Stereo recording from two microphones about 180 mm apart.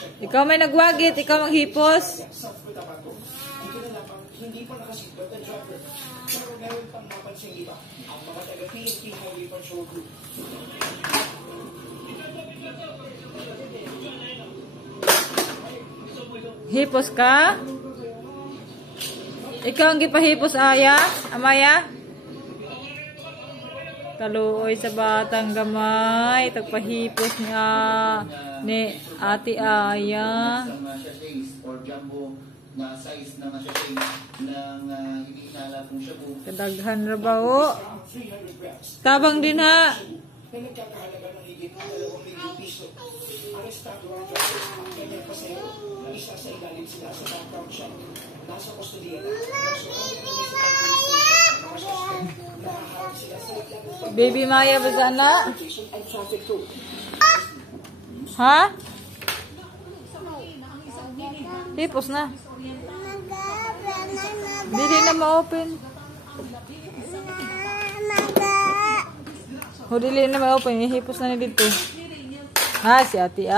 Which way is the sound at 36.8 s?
15° left (ahead or behind).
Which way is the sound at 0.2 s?
30° left (ahead or behind).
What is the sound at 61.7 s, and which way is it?
Speech, centre (ahead or behind).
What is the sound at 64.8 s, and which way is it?
Speech, centre (ahead or behind).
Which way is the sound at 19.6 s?
25° left (ahead or behind).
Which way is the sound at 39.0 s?
30° left (ahead or behind).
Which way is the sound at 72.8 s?
Centre (ahead or behind).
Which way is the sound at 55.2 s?
25° left (ahead or behind).